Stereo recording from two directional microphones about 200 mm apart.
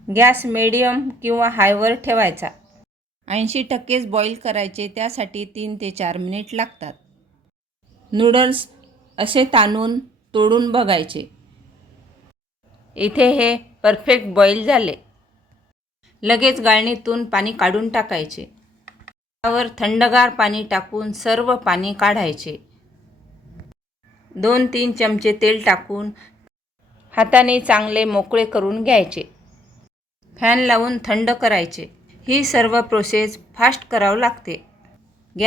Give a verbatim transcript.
Gas medium किंवा हायवर ठेवायचा. ऐंशी टक्केच बॉईल करायचे, त्यासाठी तीन ते चार मिनिट लागतात. नूडल्स असे ताणून तोडून बघायचे. इथे हे परफेक्ट बॉईल झाले. लगेच गाळणीतून पाणी काढून टाकायचे. त्यावर थंडगार पाणी टाकून सर्व पाणी काढायचे. दोन तीन चमचे तेल टाकून हाताने चांगले मोकळे करून घ्यायचे. फॅन लावून थंड करायचे. ही सर्व प्रोसेस फास्ट करावं लागते.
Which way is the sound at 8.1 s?
25° right (ahead or behind).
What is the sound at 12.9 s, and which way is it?
A woman's voice, 5° right (ahead or behind).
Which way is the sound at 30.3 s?
5° right (ahead or behind).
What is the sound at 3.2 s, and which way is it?
Speech, 30° right (ahead or behind).